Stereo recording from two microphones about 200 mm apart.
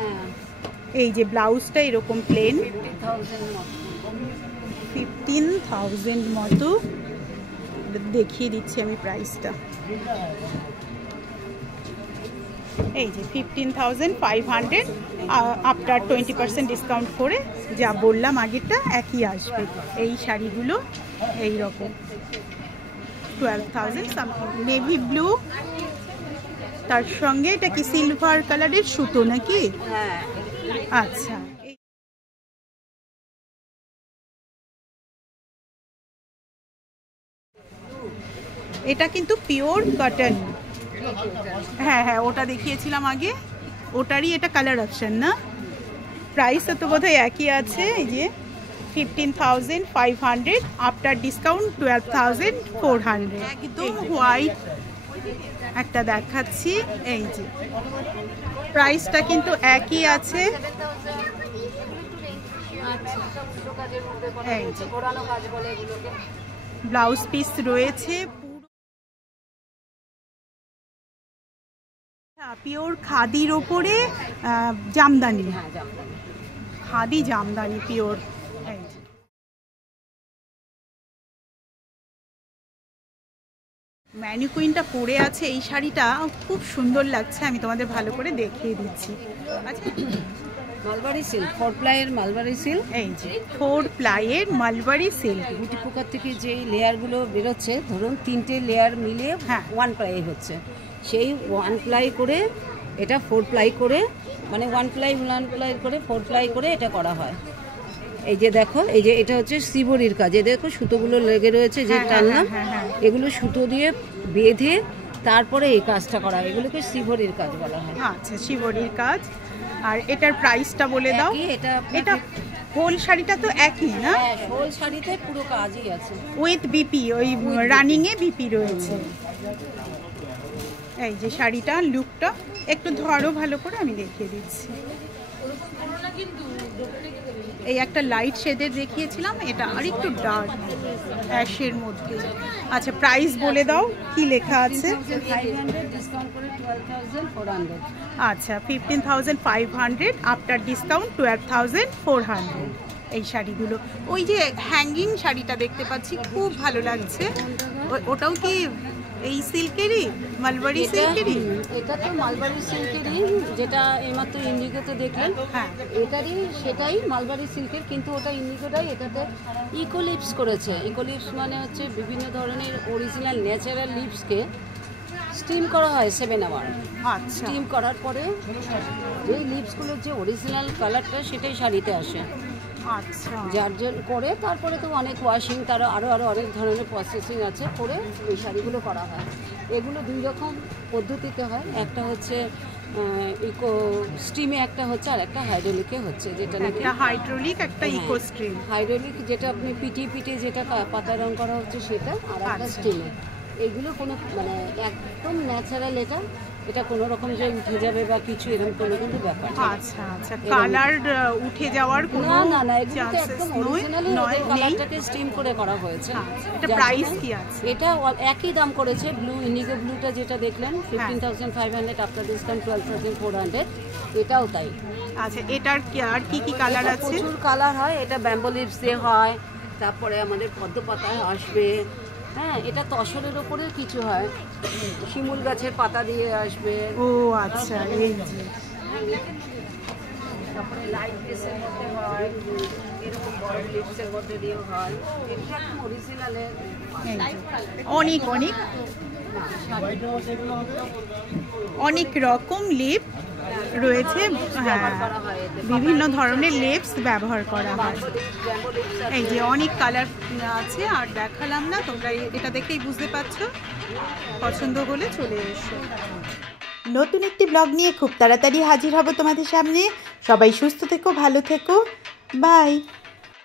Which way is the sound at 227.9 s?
10° right (ahead or behind).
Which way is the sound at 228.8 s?
10° left (ahead or behind).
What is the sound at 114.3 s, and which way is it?
A woman's voice, 40° right (ahead or behind).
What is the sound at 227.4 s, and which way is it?
A woman's voice, 15° right (ahead or behind).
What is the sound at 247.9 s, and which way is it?
A woman's voice, 5° right (ahead or behind).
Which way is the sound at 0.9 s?
10° right (ahead or behind).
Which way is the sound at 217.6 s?
25° right (ahead or behind).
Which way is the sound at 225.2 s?
Centre (ahead or behind).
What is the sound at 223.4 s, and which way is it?
Speech, 25° right (ahead or behind).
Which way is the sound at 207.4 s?
30° right (ahead or behind).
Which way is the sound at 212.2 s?
25° right (ahead or behind).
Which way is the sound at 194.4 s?
25° right (ahead or behind).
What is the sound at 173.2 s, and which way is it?
Speech, 25° right (ahead or behind).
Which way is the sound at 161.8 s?
20° right (ahead or behind).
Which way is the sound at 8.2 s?
25° right (ahead or behind).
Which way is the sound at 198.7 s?
25° right (ahead or behind).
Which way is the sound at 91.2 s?
35° right (ahead or behind).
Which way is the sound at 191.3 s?
25° right (ahead or behind).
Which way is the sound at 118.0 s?
5° right (ahead or behind).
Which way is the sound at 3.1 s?
10° right (ahead or behind).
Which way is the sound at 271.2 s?
20° left (ahead or behind).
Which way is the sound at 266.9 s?
20° left (ahead or behind).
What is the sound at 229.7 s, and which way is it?
Speech, 45° left (ahead or behind).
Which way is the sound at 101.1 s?
30° right (ahead or behind).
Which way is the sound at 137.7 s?
5° left (ahead or behind).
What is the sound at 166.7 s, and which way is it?
Speech, 20° right (ahead or behind).